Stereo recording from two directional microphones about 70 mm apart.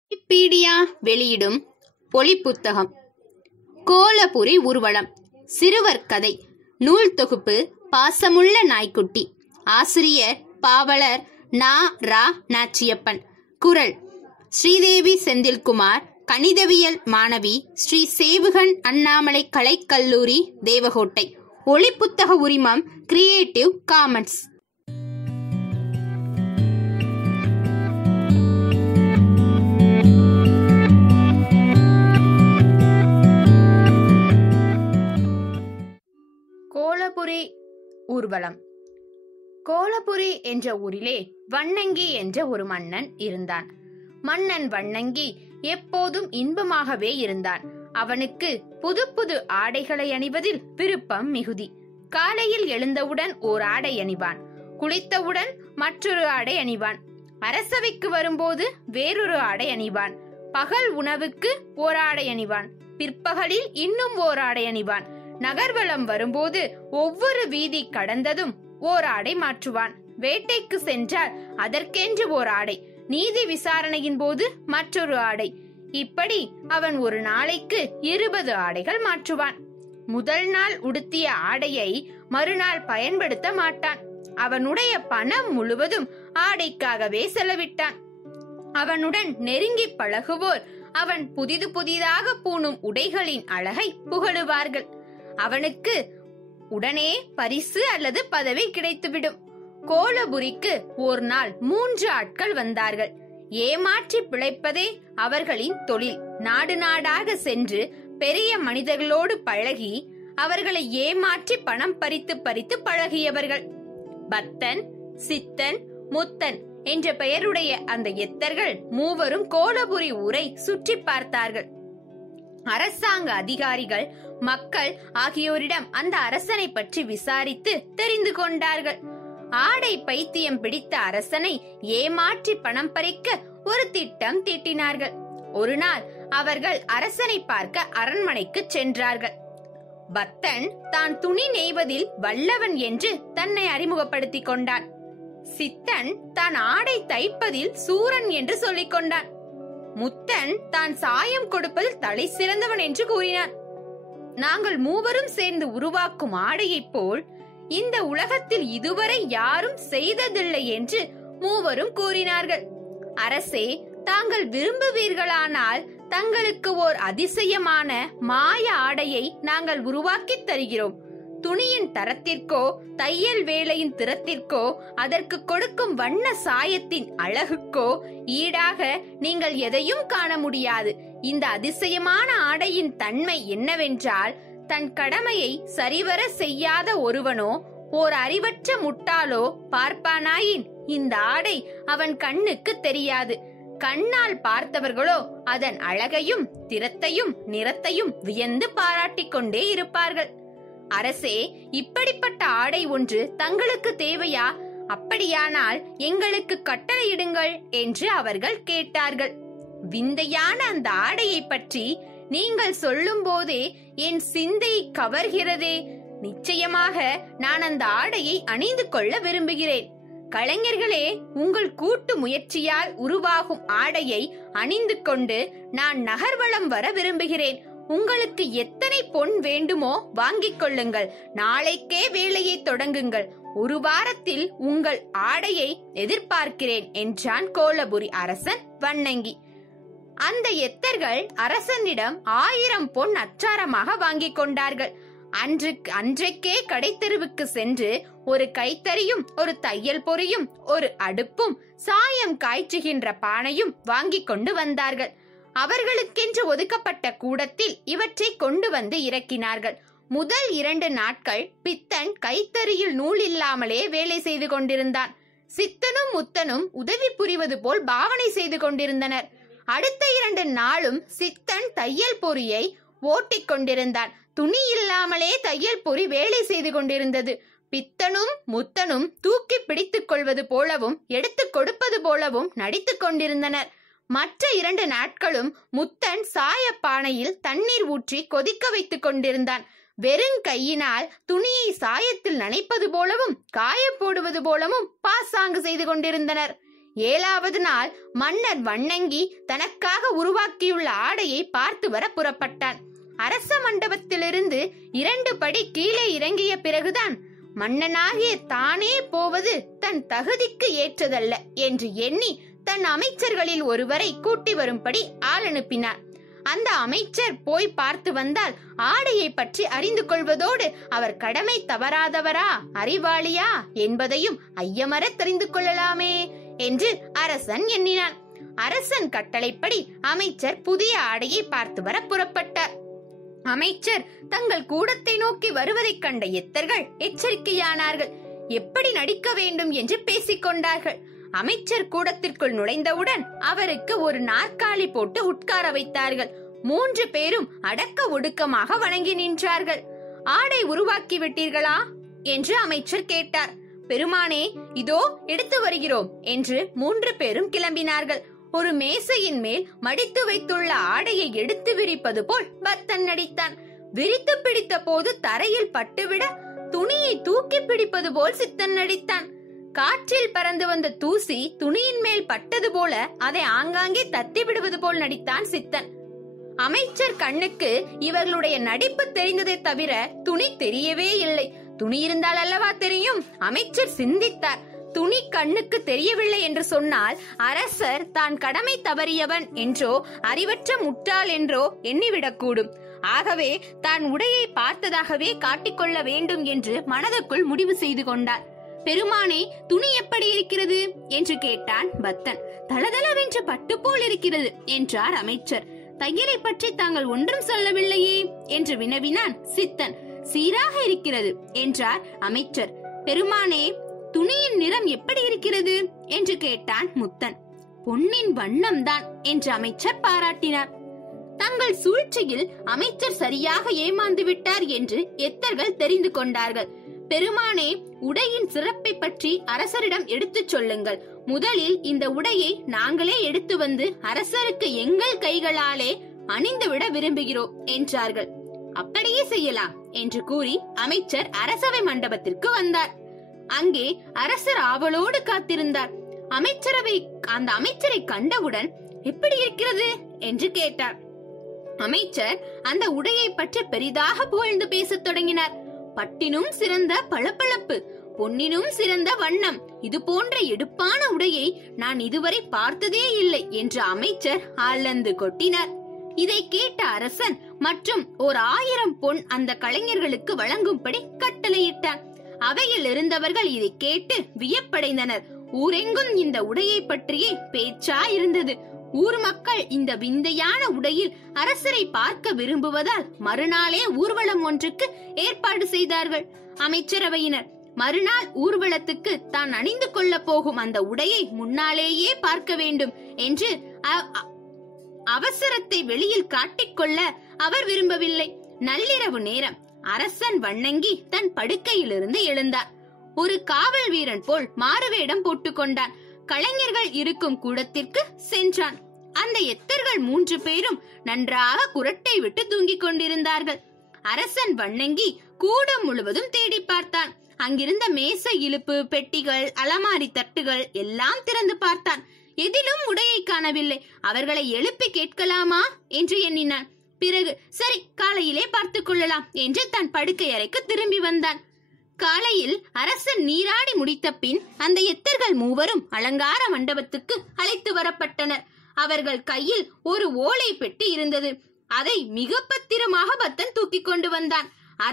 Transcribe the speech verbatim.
Wikipedia வெளியிடும் ஒளி புத்தகம் கோலபுரி ஊர்வலம் சிறுவர் கதை நூல் தொகுப்பு பாசமுள்ள நாய்க்குட்டி. ஆசிரியர் பாவலர் நா ரா நாச்சியப்பன். குரல் ஸ்ரீதேவி செந்தில்குமார். கணிதவியல் மாணவி, ஸ்ரீ சேவுகன் அண்ணாமலை கலைக்கல்லூரி, தேவகோட்டை. ஒளி புத்தக உரிமம் கிரியேட்டிவ் காமன்ஸ். கோலபுரி ஊர்வலம். கோலபுரி என்ற ஊரிலே வண்ணங்கி என்ற ஒரு மன்னன் இருந்தான். மன்னன் வண்ணங்கி எப்போதும் இன்பமாகவே இருந்தான். அவனுக்கு புது புது ஆடைகளை அணிவதில் விருப்பம் மிகுதி. காலையில் எழுந்தவுடன் ஓர் ஆடை அணிவான், குளித்தவுடன் மற்றொரு ஆடை அணிவான், அரசவைக்கு வரும்போது வேறொரு ஆடை அணிவான், பகல் உணவுக்கு ஓர் ஆடை அணிவான், பிற்பகலில் இன்னும் ஓர் ஆடை அணிவான், நகர்வலம் வரும்போது ஒவ்வொரு வீதி கடந்ததும் ஓர் ஆடை மாற்றுவான், வேட்டைக்கு சென்றால் அதற்கென்று ஓர் ஆடை, நீதி விசாரணையின் போது மற்றொரு ஆடை. இப்படி அவன் ஒரு நாளைக்கு இருபது ஆடைகள் மாற்றுவான். முதல் நாள் உடுத்திய ஆடையை மறுநாள் பயன்படுத்த மாட்டான். அவனுடைய பணம் முழுவதும் ஆடைக்காகவே செலவிட்டான். அவனுடன் நெருங்கி பழகுவோர் அவன் புதிது புதிதாக பூணும் உடைகளின் அழகை புகழுவார்கள். அவனுக்கு உடனே பரிசு அல்லது பதவி கிடைத்துவிடும். கோலபுரிக்கு ஒரு நாள் மூன்று ஆட்கள் வந்தார்கள். ஏமாற்றி பிழைப்பதே அவர்களின் தொழில். நாடு நாடாக சென்று பெரிய மனிதர்களோடு பழகி அவர்களை ஏமாற்றி பணம் பறித்து பறித்து பழகியவர்கள். பத்தன், சித்தன், முத்தன் என்ற பெயருடைய அந்த எத்தர்கள் மூவரும் கோலபுரி ஊரை சுற்றி பார்த்தார்கள். அரசாங்க அதிகாரிகள், மக்கள் ஆகியோரிடம் அந்த அரசனை பற்றி விசாரித்து தெரிந்து கொண்டார்கள். ஆடை பைத்தியம் பிடித்த அரசனை ஏமாற்றி பணம் பறிக்க ஒரு திட்டம் தீட்டினார்கள். ஒரு நாள் அவர்கள் அரசனை பார்க்க அரண்மனைக்கு சென்றார்கள். பத்தன் தான் துணி நெய்வதில் வல்லவன் என்று தன்னை அறிமுகப்படுத்திக் கொண்டான். சித்தன் தான் ஆடை தைப்பதில் சூரன் என்று சொல்லிக் கொண்டான். முத்தன் தான் சாயம் கொடுப்பதில் தலை சிறந்தவன் என்று கூறினான். நாங்கள் மூவரும் சேர்ந்து உருவாக்கும் ஆடையைப் போல் இந்த உலகத்தில் இதுவரை யாரும் செய்ததில்லை என்று மூவரும் கூறினார்கள். அரசே, தாங்கள் விரும்புவீர்களானால் தங்களுக்கு ஓர் அதிசயமான மாய ஆடையை நாங்கள் உருவாக்கி தருகிறோம். துணியின் தரத்திற்கோ தையல் வேலையின் திறத்திற்கோ அதற்கு கொடுக்கும் வண்ண சாயத்தின் அழகுக்கோ ஈடாக நீங்கள் எதையும் காண முடியாது. இந்த அதிசயமான ஆடையின் தன்மை என்னவென்றால், தன் கடமையை சரிவர செய்யாத ஒருவனோ ஓர் அறிவற்ற முட்டாளோ பார்ப்பானாயின் இந்த ஆடை அவன் கண்ணுக்கு தெரியாது. கண்ணால் பார்த்தவர்களோ அதன் அழகையும் திறத்தையும் நிறத்தையும் வியந்து பாராட்டிக் கொண்டே இருப்பார்கள். அரசே, இப்படிப்பட்ட ஆடை ஒன்று தங்களுக்கு தேவையா? அப்படியானால் எங்களுக்கு கட்டளையிடுங்கள் என்று அவர்கள் கேட்டார்கள். விந்தையான அந்த ஆடையை பற்றி நீங்கள் சொல்லும் போதே என் சிந்தை கவர்கிறதே. நிச்சயமாக நான் அந்த ஆடையை அணிந்து கொள்ள விரும்புகிறேன். கலைஞர்களே, உங்கள் கூட்டு முயற்சியால் உருவாகும் ஆடையை அணிந்து கொண்டு நான் நகர்வலம் வர விரும்புகிறேன். உங்களுக்கு எத்தனை பொன் வேண்டுமோ வாங்கிக் கொள்ளுங்கள். நாளைக்கே வேலையை தொடங்குங்கள். ஒரு வாரத்தில் உங்கள் ஆடையை எதிர்பார்க்கிறேன் என்றான் கோலபுரி அரசன் வண்ணங்கி. அந்த எத்தர்கள் அரசனிடம் ஆயிரம் பொன் அச்சாரமாக வாங்கிக் கொண்டார்கள். அன்று அன்றைக்கே கடைத்தெருவுக்கு சென்று ஒரு கைத்தறியும் ஒரு தையல் பொறியும் ஒரு அடுப்பும் சாயம் காய்ச்சுகின்ற பானையும் வாங்கிக் கொண்டு வந்தார்கள். அவர்களுக்கென்று ஒதுக்கப்பட்ட கூடத்தில் இவற்றை கொண்டு வந்து இறக்கினார்கள். முதல் இரண்டு நாட்கள் பித்தன் கைத்தறியில் நூல் இல்லாமலே வேலை செய்து கொண்டிருந்தான். சித்தனும் முத்தனும் உதவி புரிவது போல் பாவனை செய்து கொண்டிருந்தனர். அடுத்த இரண்டு நாளும் சித்தன் தையல் பொறியை ஓட்டிக் கொண்டிருந்தான். துணி இல்லாமலே தையல் பொறி வேலை செய்து கொண்டிருந்தது. பித்தனும் முத்தனும் தூக்கி பிடித்துக் கொள்வது போலவும் எடுத்து கொடுப்பது போலவும் நடித்து கொண்டிருந்தனர். மற்ற இரண்டு நாட்களும் முத்தன் சாயப்பானையில் தண்ணீர் ஊற்றி கொதிக்க வைத்துக் கொண்டிருந்தான். வெறும் கையினால் துணியை சாயத்தில் நனைப்பது போலவும் காய போடுவது போலவும் பாசாங்கு செய்து கொண்டிருந்தனர். ஏழாவது நாள் மன்னர் வண்ணங்கி தனக்காக உருவாக்கியுள்ள ஆடையை பார்த்து வர புறப்பட்டான். அரச மண்டபத்திலிருந்து இரண்டு படி கீழே இறங்கிய பிறகுதான் மன்னனாகிய தானே போவது தன் தகுதிக்கு ஏற்றதல்ல என்று எண்ணி தன் அமைச்சர்களில் ஒருவரை கூட்டி வரும்படி ஆள் அனுப்பினார். அந்த அமைச்சர் போய் பார்த்து வந்தால் ஆடையை பற்றி அறிந்து கொள்வதோடு அவர் கடமை தவறாதவரா அறிவாளியா என்பதையும் ஐயமற தெரிந்து கொள்ளலாமே என்று அரசன் எண்ணினான். அரசன் கட்டளைப்படி அமைச்சர் புதிய ஆடையை பார்த்து வர புறப்பட்டார். அமைச்சர் தங்கள் கூடத்தை நோக்கி வருவதைக் கண்ட எத்தர்கள் எச்சரிக்கையானார்கள். எப்படி நடிக்க வேண்டும் என்று பேசிக் கொண்டார்கள். அமைச்சர் கூடத்திற்குள் நுழைந்தவுடன் அவருக்கு ஒரு நாற்காலி போட்டு உட்கார வைத்தார்கள். மூன்று பேரும் அடக்க ஒடுக்கமாக வணங்கி நின்றார்கள். ஆடை உருவாக்கி விட்டீர்களா என்று அமைச்சர் கேட்டார். பெருமானே, இதோ எடுத்து வருகிறோம் என்று மூன்று பேரும் கிளம்பினார்கள். ஒரு மேசையின் மேல் மடித்து வைத்துள்ள ஆடையை எடுத்து விரிப்பது போல் பக்தன் நடித்தான். விரித்து பிடித்த போது தரையில் பட்டுவிட துணியை தூக்கி பிடிப்பது போல் சித்தன் நடித்தான். காற்றில் பறந்து வந்த தூசி துணியின் மேல் பட்டது போல அதை ஆங்காங்கே தட்டி விடுவது போல் நடித்தான் சித்தன். அமைச்சர் கண்ணுக்கு இவர்களுடைய நடிப்பு தெரிந்ததை தவிர துணி தெரியவே இல்லை. துணி இருந்தால் அல்லவா தெரியும். அமைச்சர் சிந்தித்தார். துணி கண்ணுக்கு தெரியவில்லை என்று சொன்னால் அரசர் தான் கடமை தவறியவன் என்றோ அறிவற்ற முட்டாள் என்றோ எண்ணிவிடக்கூடும். ஆகவே தான் உடையை பார்த்ததாகவே காட்டிக்கொள்ள வேண்டும் என்று மனதுக்குள் முடிவு செய்து கொண்டார். பெருமானே, துணி எப்படி இருக்கிறது என்று கேட்டான் பக்தன். தளதளவென்று பட்டு போல் இருக்கிறது என்றார் அமைச்சர். தையலை பற்றி தாங்கள் ஒன்றும் சொல்லவில்லையே என்று வினவினான் சித்தன். சீராக இருக்கிறது என்றார் அமைச்சர். பெருமானே, துணியின் நிறம் எப்படி இருக்கிறது என்று கேட்டான் முத்தன். பொன்னின் வண்ணம் தான் என்று அமைச்சர் பாராட்டினார். தங்கள் சூழ்ச்சியில் அமைச்சர் சரியாக ஏமாந்து விட்டார் என்று எத்தர்கள் தெரிந்து கொண்டார்கள். பெருமானே, உடையின் சிறப்பை பற்றி அரசரிடம் எடுத்துச் சொல்லுங்கள். முதலில் இந்த உடையை நாங்களே எடுத்து வந்து அரசருக்கு எங்கள் கைகளாலே அணிந்துவிட விரும்புகிறோம் என்றார்கள். அப்படியே செய்யலாம் என்று கூறி அமைச்சர் அரசவை மண்டபத்திற்கு வந்தார். அங்கே அரசர் ஆவலோடு காத்திருந்தார். அமைச்சரவை அந்த அமைச்சரை கண்டவுடன் எப்படி இருக்கிறது என்று கேட்டார். அமைச்சர் அந்த உடையை பற்றி பெரிதாக புகழ்ந்து பேசத் தொடங்கினார். பட்டினும் சிறந்த பளபளப்பு, பொன்னினும் சிறந்த வண்ணம், இது போன்ற எடுப்பான உடையை நான் இதுவரை பார்த்ததே இல்லை என்று அமைச்சர் ஆழ்ந்து கொட்டினார். இதை கேட்ட அரசன் மற்றும் ஓர் ஆயிரம் பொன் அந்த கலைஞர்களுக்கு வழங்கும்படி கட்டளையிட்டார். அவையில் இருந்தவர்கள் இதை கேட்டு வியப்படைந்தனர். ஊரெங்கும் இந்த உடையை பற்றியே பேச்சா இருந்தது. ஊர் மக்கள் இந்த விந்தையான உடையில் அரசரை பார்க்க விரும்புவதால் மறுநாளே ஊர்வலம் ஒன்றுக்கு ஏற்பாடு செய்தார்கள் அமைச்சரவையினர். மறுநாள் ஊர்வலத்துக்கு தான் அணிந்து கொள்ள போகும் அந்த உடையை முன்னாலேயே பார்க்க வேண்டும் என்று அவசரத்தை வெளியில் காட்டிக்கொள்ள அவர் விரும்பவில்லை. நள்ளிரவு நேரம். அரசன் வண்ணங்கி தன் படுக்கையிலிருந்து எழுந்தார். ஒரு காவல் வீரன் போல் மாறுவேடம் போட்டுக் கொண்டான். கலைஞர்கள் இருக்கும் கூடத்திற்கு சென்றான். அந்த எத்தர்கள் மூன்று பேரும் நன்றாக குரட்டை விட்டு தூங்கிக் கொண்டிருந்தார்கள். அரசன் வண்ணங்கி கூடம் முழுவதும் தேடி பார்த்தான். அங்கிருந்த மேசை இழுப்பு, பெட்டிகள், அலமாரி தட்டுகள் எல்லாம் திறந்து பார்த்தான். எதிலும் உடையை காணவில்லை. அவர்களை எழுப்பி கேட்கலாமா என்று எண்ணினான். பிறகு சரி, காலையிலே பார்த்துக் கொள்ளலாம் என்று தன் படுக்கை அறைக்கு திரும்பி வந்தான். காலையில் அரசன் நீராடி முடித்த பின் அந்த எத்தர்கள் மூவரும் அலங்கார மண்டபத்துக்கு அழைத்து வரப்பட்டனர். அவர்கள் கையில் ஒரு ஓலை பெட்டி இருந்தது. அதை மிக பத்திரமாக பக்தன் தூக்கி கொண்டு வந்தான்.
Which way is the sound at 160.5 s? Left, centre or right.
Centre.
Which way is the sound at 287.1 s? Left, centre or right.
Centre.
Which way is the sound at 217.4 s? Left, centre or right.
Centre.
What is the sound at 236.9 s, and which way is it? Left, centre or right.
A woman's voice, centre.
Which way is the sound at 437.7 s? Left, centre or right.
Centre.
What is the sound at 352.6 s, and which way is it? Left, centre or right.
A woman's voice, centre.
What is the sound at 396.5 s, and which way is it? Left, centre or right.
A woman's voice, left.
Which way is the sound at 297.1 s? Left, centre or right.
Centre.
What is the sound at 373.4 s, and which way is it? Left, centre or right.
A woman's voice, centre.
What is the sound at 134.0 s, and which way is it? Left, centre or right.
A woman's voice, centre.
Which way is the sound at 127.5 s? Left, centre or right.
Centre.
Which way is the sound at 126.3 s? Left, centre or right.
Right.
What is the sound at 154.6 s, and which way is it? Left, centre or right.
A woman's voice, right.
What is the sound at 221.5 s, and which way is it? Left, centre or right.
Speech, right.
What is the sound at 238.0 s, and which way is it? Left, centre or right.
A woman's voice, centre.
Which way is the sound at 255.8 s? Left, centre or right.
Right.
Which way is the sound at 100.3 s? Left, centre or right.
Centre.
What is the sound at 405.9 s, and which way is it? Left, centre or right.
A woman's voice, centre.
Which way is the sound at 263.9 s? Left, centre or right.
Right.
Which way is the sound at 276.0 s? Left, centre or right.
Right.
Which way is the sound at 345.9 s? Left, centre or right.
Centre.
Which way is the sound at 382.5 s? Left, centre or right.
Right.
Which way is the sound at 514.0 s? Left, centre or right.
Centre.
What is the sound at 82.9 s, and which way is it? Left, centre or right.
Speech, centre.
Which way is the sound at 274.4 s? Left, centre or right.
Right.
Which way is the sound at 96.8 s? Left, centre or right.
Centre.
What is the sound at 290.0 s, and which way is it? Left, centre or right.
A woman's voice, right.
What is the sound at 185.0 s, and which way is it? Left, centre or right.
A woman's voice, centre.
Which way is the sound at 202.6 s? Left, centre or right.
Centre.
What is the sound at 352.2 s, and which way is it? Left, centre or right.
A woman's voice, right.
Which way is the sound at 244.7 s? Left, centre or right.
Centre.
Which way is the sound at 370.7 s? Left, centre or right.
Right.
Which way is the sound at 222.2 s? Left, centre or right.
Centre.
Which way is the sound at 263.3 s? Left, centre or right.
Centre.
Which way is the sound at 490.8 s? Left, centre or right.
Centre.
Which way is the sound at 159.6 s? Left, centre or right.
Right.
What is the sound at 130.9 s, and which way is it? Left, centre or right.
Speech, centre.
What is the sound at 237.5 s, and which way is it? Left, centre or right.
A woman's voice, right.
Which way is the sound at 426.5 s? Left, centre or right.
Centre.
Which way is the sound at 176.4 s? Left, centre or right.
Centre.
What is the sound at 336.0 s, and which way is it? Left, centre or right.
A woman's voice, centre.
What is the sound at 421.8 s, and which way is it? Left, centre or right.
A woman's voice, centre.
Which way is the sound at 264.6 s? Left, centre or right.
Centre.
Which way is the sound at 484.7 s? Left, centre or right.
Centre.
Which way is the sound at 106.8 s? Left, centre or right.
Centre.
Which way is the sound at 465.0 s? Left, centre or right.
Centre.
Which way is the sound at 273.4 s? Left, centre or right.
Centre.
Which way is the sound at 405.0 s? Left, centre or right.
Left.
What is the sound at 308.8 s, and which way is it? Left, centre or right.
A woman's voice, right.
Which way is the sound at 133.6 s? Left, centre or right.
Right.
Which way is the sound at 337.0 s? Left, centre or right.
Right.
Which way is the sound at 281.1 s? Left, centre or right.
Right.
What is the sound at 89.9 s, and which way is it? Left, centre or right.
Speech, centre.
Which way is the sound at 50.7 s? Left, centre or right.
Centre.